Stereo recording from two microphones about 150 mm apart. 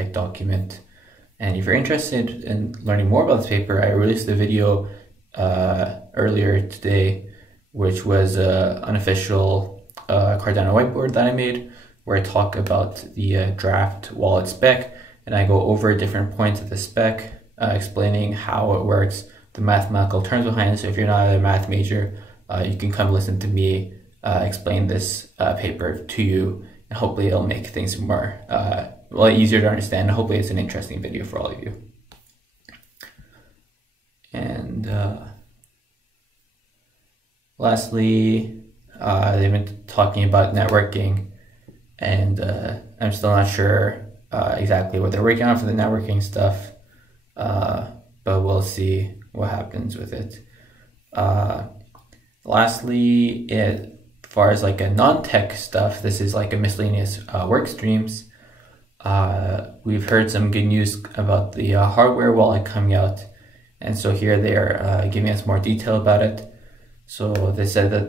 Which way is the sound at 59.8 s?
15° right (ahead or behind).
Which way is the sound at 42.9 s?
15° right (ahead or behind).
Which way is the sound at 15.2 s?
20° right (ahead or behind).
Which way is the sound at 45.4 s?
15° right (ahead or behind).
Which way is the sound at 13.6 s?
25° right (ahead or behind).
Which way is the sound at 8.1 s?
20° right (ahead or behind).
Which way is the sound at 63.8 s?
15° right (ahead or behind).